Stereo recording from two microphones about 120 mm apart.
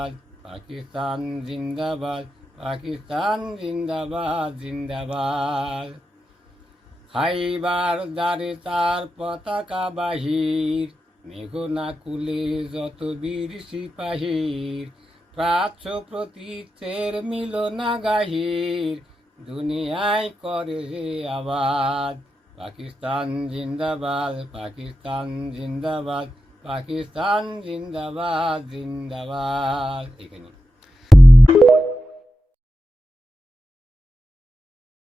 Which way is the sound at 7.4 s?
5° right (ahead or behind).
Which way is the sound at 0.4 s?
Centre (ahead or behind).